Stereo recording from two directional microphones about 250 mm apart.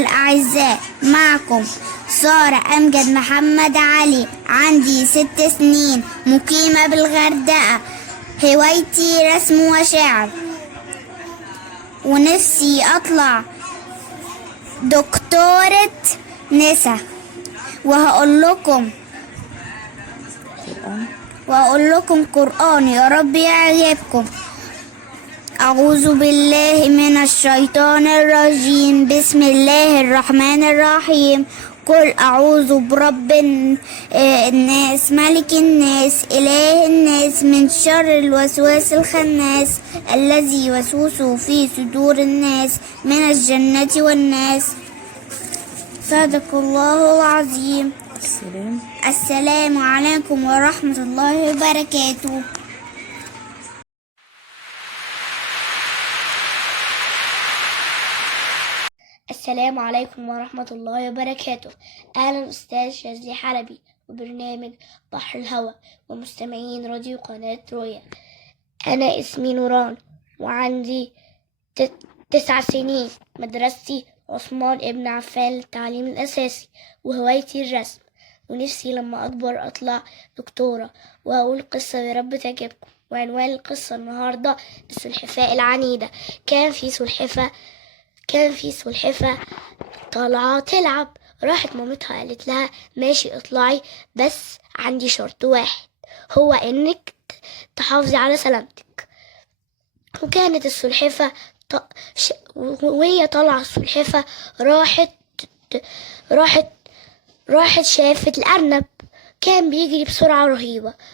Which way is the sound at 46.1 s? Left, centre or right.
Right.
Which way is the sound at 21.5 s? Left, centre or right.
Right.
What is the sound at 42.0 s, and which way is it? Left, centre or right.
Child singing, right.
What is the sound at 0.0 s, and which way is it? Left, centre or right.
A woman's voice, right.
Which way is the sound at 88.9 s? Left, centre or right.
Right.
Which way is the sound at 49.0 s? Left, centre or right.
Right.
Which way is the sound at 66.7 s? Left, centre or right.
Right.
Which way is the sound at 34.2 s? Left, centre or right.
Right.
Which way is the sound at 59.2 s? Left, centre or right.
Right.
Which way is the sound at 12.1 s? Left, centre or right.
Right.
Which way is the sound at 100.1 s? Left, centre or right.
Right.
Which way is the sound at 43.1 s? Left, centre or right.
Right.